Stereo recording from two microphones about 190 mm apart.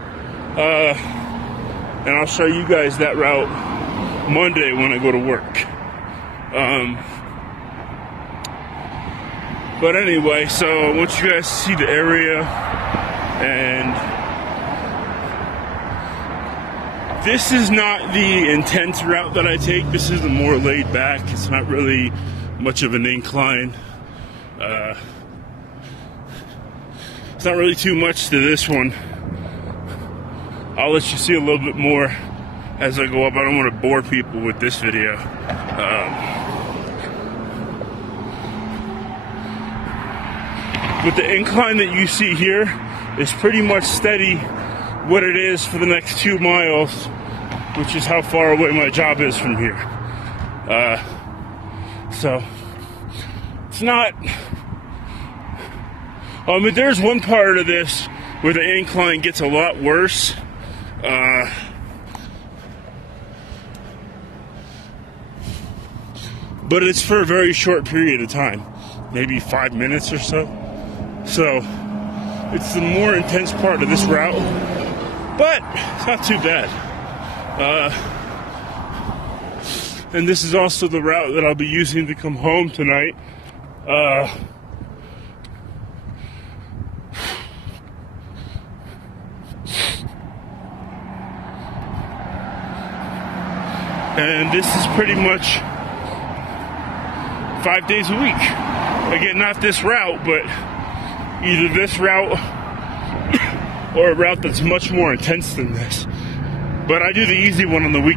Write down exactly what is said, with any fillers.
Uh, and I'll show you guys that route Monday when I go to work. Um, but anyway, so I want you guys to see the area, and this is not the intense route that I take. This is the more laid back. It's not really much of an incline. Uh, it's not really too much to this one. I'll let you see a little bit more as I go up. I don't want to bore people with this video. Um, but the incline that you see here is pretty much steady what it is for the next two miles, which is how far away my job is from here. Uh, so it's not. I mean, there's one part of this where the incline gets a lot worse. Uh, but it's for a very short period of time, maybe five minutes or so. So it's the more intense part of this route, but it's not too bad. Uh, and this is also the route that I'll be using to come home tonight. Uh, and this is pretty much five days a week. Again, not this route, but either this route or a route that's much more intense than this. But I do the easy one on the weekend.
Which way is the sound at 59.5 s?
15° right (ahead or behind).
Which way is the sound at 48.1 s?
10° left (ahead or behind).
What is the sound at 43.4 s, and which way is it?
Speech, 10° left (ahead or behind).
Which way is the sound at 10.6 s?
10° right (ahead or behind).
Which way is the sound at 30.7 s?
10° left (ahead or behind).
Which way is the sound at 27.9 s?
55° right (ahead or behind).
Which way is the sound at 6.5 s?
5° left (ahead or behind).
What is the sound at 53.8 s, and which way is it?
Speech, 15° left (ahead or behind).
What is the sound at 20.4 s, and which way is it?
Speech, 20° right (ahead or behind).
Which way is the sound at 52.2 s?
15° left (ahead or behind).